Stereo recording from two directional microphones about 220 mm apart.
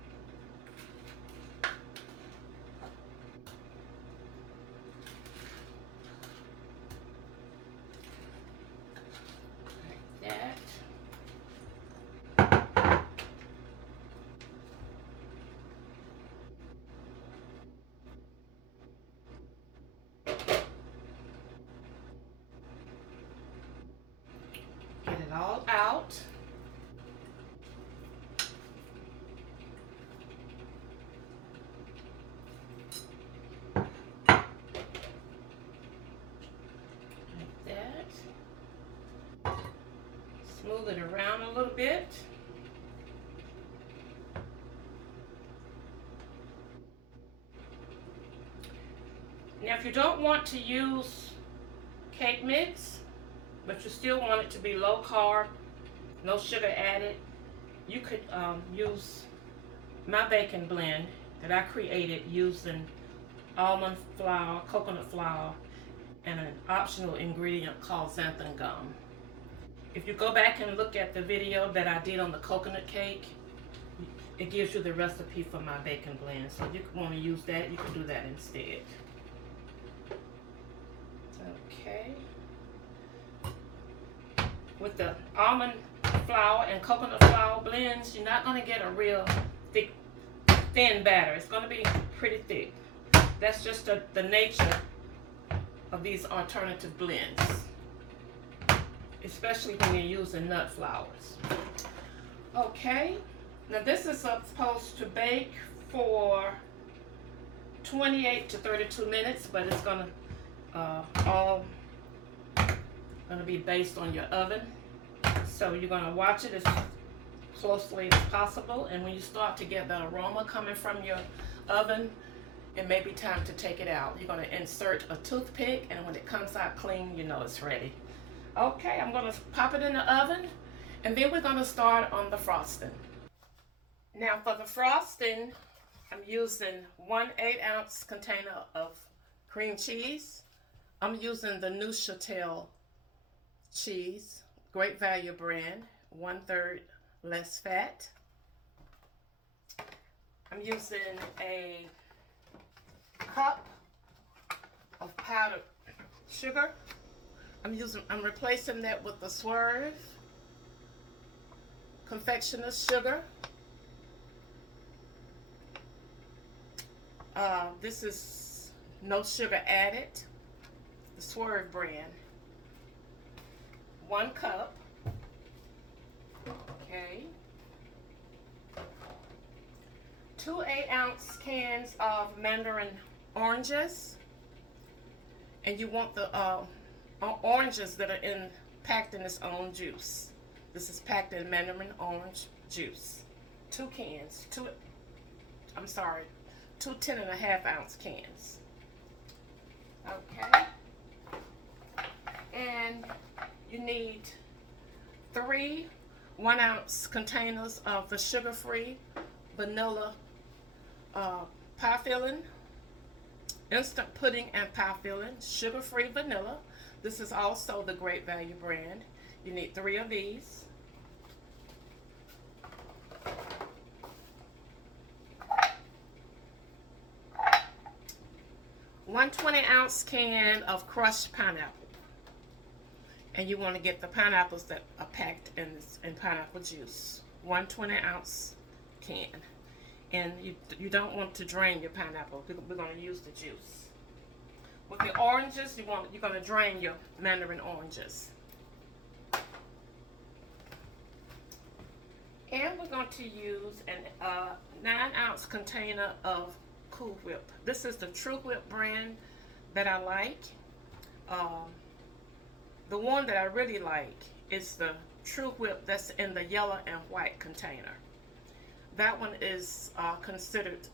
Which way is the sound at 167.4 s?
15° right (ahead or behind).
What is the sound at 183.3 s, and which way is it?
A woman's voice, 15° right (ahead or behind).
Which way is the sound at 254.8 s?
15° right (ahead or behind).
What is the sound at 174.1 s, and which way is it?
Speech, 10° right (ahead or behind).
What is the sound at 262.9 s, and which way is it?
Speech, 15° right (ahead or behind).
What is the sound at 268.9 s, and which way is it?
Speech, 15° right (ahead or behind).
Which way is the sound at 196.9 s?
15° right (ahead or behind).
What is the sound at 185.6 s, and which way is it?
A woman's voice, 15° right (ahead or behind).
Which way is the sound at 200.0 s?
Centre (ahead or behind).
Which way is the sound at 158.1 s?
15° right (ahead or behind).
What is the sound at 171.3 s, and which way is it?
Speech, 15° right (ahead or behind).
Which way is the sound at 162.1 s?
15° right (ahead or behind).